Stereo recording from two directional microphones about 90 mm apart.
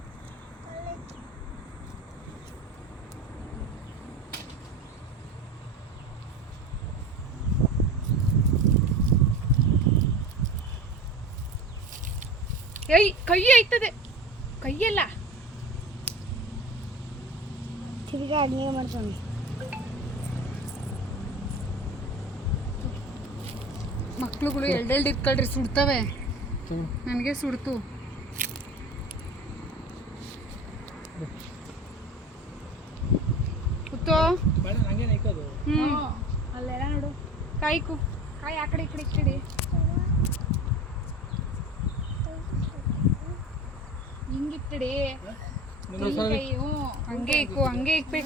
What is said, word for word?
ಕೈ ಕೈ ಆಯ್ತದೆ ಕೈಯಲ್ಲ ತಿರ್ಗಾ ಅಡ್ಗೆ ಮಾಡ್ತಾನೆ ಮಕ್ಳುಗಳು ಎಲ್ಡೆಲ್ಡ್ ಇಟ್ಕೊಳ್ರಿ ಸುಡ್ತವೆ ನನಗೆ ಸುಡ್ತು ಕುತ್ತೋ ಹ್ಞೂ ಅಲ್ಲೆಲ್ಲ ನೋಡು ಕಾಯ್ಕು ಕಾಯಿ ಆ ಕಡೆ ಈ ಕಡೆ ಇಟ್ಟಿಡಿ ಹಿಂಗಿಟ್ಟಿಡಿ ಹಂಗೆ ಇಕ್ಕು ಹಂಗೆ ಇಕ್ಬೇಕು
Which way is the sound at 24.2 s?
20° left (ahead or behind).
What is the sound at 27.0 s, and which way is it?
A woman's voice, 5° right (ahead or behind).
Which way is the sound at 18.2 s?
70° right (ahead or behind).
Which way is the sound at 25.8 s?
10° left (ahead or behind).